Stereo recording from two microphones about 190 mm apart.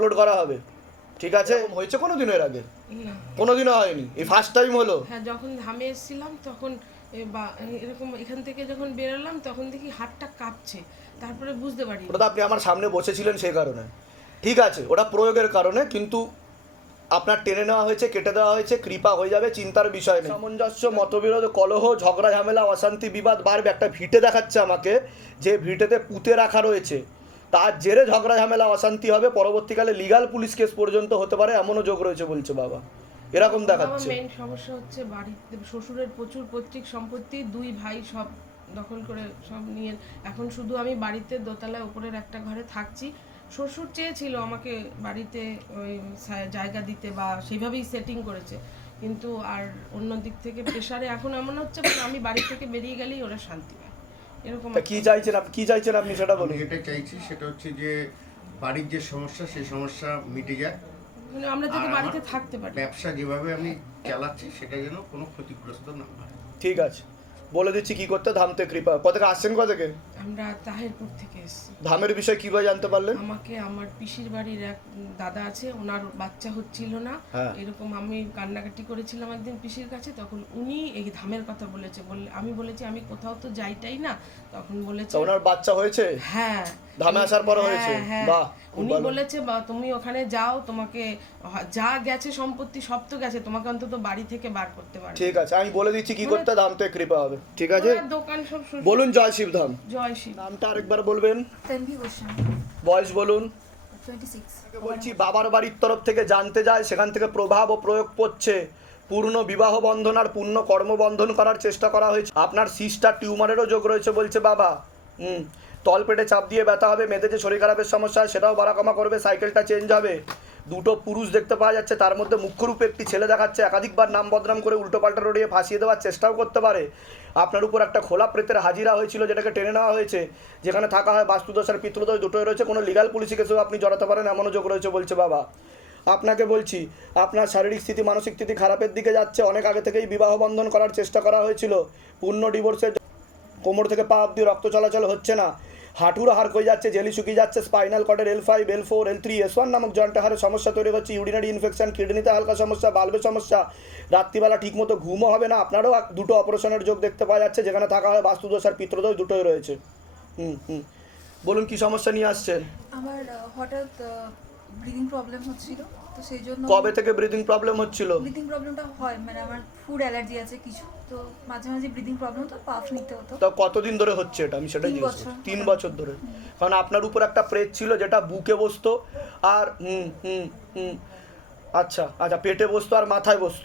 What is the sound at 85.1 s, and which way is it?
A man's voice, 45° right (ahead or behind).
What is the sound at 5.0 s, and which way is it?
Speech, 15° right (ahead or behind).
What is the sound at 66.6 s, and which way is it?
Speech, 40° right (ahead or behind).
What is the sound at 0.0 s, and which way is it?
Speech, 40° right (ahead or behind).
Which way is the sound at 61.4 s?
20° right (ahead or behind).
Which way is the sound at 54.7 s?
45° right (ahead or behind).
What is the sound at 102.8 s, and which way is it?
A man's voice, 45° right (ahead or behind).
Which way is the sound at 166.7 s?
45° right (ahead or behind).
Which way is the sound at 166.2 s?
15° right (ahead or behind).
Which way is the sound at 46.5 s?
15° right (ahead or behind).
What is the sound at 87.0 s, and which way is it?
A man's voice, 45° right (ahead or behind).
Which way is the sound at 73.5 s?
10° right (ahead or behind).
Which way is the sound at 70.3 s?
15° right (ahead or behind).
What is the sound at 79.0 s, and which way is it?
Speech, 15° right (ahead or behind).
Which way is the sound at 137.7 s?
40° right (ahead or behind).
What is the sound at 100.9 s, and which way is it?
Speech, 40° right (ahead or behind).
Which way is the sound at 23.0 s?
45° right (ahead or behind).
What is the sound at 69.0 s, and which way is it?
A man's voice, 45° right (ahead or behind).